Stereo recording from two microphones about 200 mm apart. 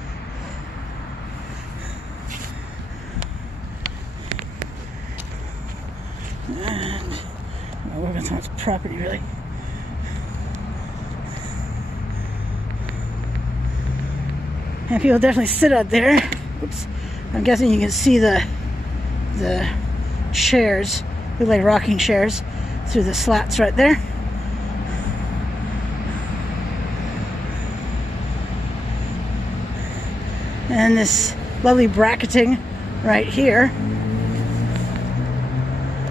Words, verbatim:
And I'm working on its property really. And people definitely sit out there. Oops. I'm guessing you can see the the chairs, look like rocking chairs, through the slats right there. And this lovely bracketing right here.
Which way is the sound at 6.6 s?
25° right (ahead or behind).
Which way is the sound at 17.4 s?
Centre (ahead or behind).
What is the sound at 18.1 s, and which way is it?
Speech, centre (ahead or behind).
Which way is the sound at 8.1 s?
30° right (ahead or behind).